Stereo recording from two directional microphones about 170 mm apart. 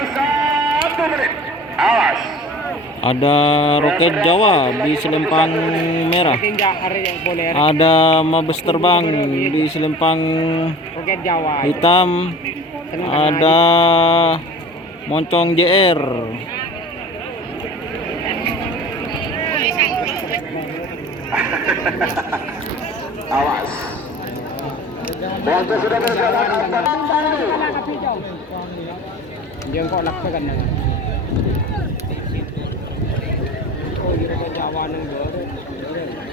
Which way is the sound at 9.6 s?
40° left (ahead or behind).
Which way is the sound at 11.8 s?
40° left (ahead or behind).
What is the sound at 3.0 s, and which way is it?
Speech, 35° left (ahead or behind).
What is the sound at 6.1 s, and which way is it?
Speech, 35° left (ahead or behind).